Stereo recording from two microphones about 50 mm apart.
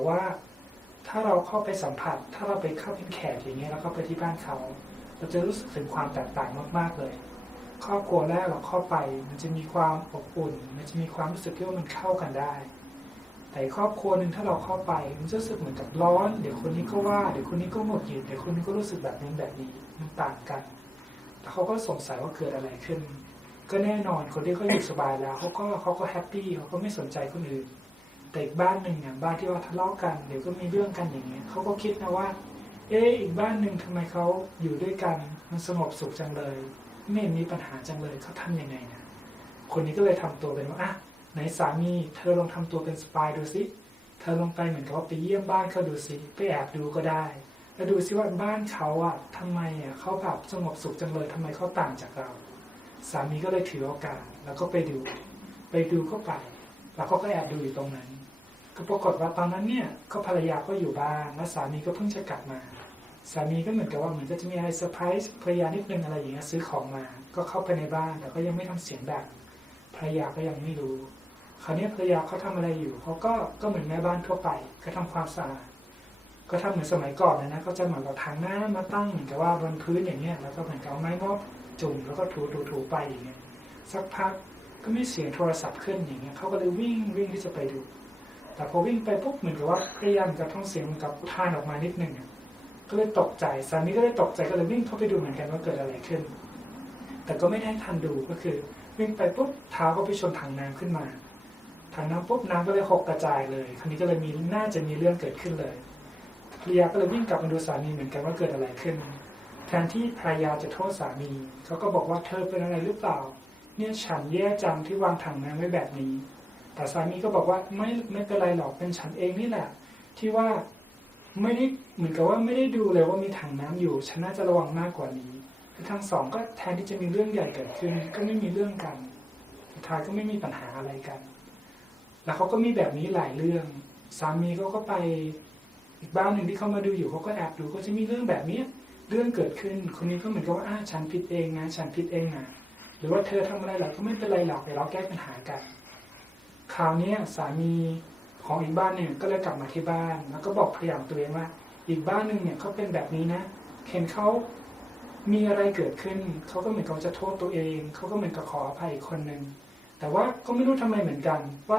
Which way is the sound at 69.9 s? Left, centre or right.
Centre.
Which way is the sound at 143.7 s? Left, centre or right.
Left.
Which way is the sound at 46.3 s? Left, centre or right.
Centre.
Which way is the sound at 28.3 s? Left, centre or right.
Centre.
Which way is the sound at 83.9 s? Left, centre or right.
Centre.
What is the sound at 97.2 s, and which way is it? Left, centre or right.
Speech, centre.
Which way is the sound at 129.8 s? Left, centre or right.
Centre.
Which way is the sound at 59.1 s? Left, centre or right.
Centre.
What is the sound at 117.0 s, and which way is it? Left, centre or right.
Speech, centre.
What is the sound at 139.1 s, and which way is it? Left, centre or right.
Speech, centre.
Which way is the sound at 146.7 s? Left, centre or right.
Centre.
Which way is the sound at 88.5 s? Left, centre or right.
Centre.